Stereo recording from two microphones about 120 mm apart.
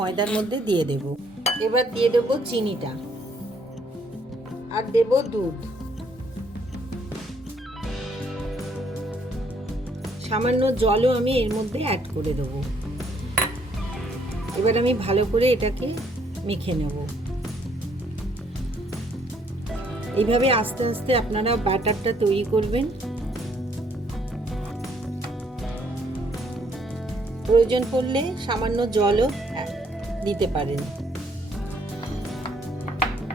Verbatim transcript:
ময়দার মধ্যে দিয়ে দেব। এবার দিয়ে দেব চিনিটা আর দেব দুধ, সামান্য জলও আমি এর মধ্যে অ্যাড করে দেব। এবার আমি ভালো করে এটাকে মেখে নেব। এইভাবে আস্তে আস্তে আপনারা ব্যাটারটা তৈরি করবেন। প্রয়োজন পড়লে সামান্য জলও দিতে পারেন।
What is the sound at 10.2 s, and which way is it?
Speech, 60° right (ahead or behind).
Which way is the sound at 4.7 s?
25° right (ahead or behind).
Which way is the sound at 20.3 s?
50° right (ahead or behind).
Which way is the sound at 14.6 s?
55° right (ahead or behind).